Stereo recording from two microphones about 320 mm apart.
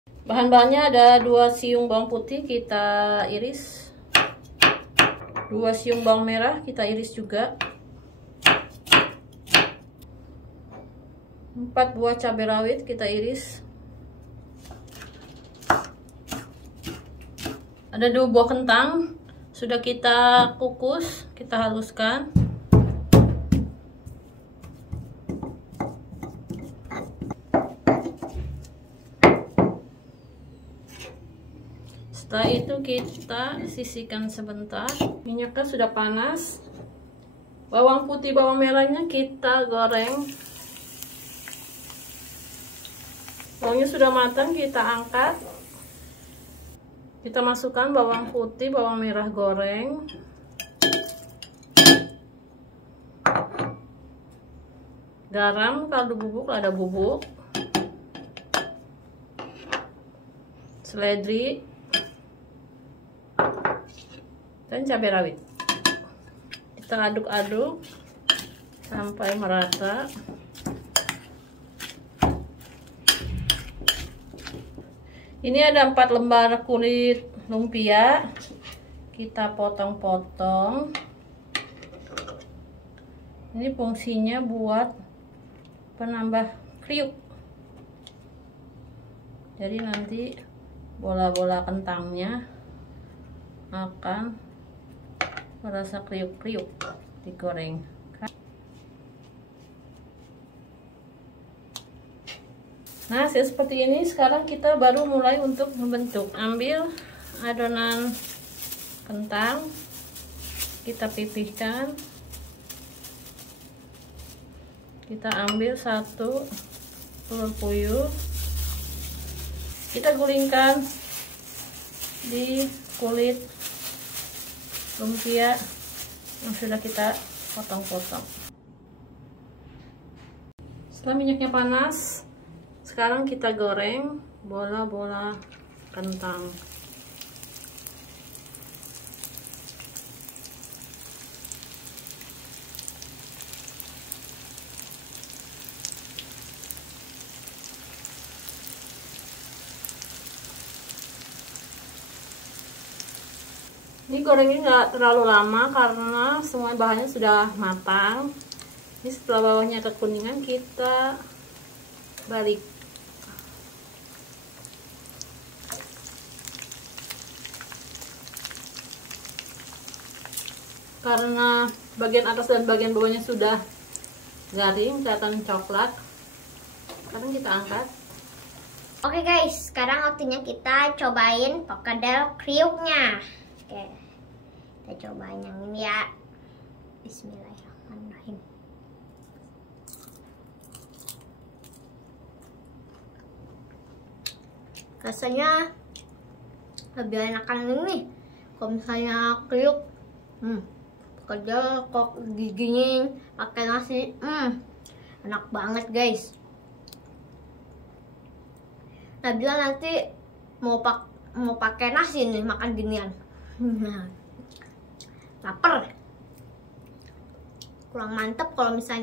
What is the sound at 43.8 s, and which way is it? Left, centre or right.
A woman's voice, centre.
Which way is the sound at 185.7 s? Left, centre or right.
Centre.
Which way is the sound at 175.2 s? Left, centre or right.
Centre.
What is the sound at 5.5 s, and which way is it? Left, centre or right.
A woman's voice, centre.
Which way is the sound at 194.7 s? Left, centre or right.
Centre.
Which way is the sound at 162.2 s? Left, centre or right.
Centre.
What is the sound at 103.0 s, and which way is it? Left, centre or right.
A woman's voice, centre.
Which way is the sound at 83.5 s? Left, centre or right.
Centre.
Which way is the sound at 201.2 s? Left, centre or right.
Centre.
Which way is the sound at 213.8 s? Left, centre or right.
Centre.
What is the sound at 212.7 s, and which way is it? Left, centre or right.
A woman's voice, centre.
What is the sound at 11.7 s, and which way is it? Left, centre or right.
A woman's voice, centre.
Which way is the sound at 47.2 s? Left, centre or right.
Centre.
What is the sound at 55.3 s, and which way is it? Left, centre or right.
A woman's voice, centre.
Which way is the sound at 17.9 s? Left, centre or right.
Centre.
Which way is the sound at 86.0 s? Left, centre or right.
Centre.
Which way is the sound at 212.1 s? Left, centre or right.
Centre.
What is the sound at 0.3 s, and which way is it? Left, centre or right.
A woman's voice, centre.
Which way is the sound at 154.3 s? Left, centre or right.
Centre.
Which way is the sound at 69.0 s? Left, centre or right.
Centre.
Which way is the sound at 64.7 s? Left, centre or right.
Centre.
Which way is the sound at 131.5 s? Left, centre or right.
Centre.